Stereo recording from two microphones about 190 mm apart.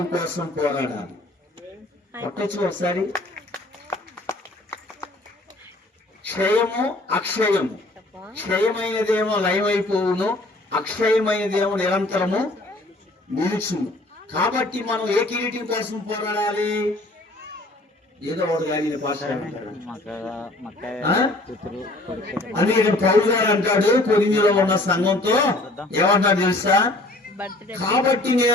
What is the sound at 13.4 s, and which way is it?
A man's voice, 10° left (ahead or behind).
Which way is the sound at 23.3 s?
10° left (ahead or behind).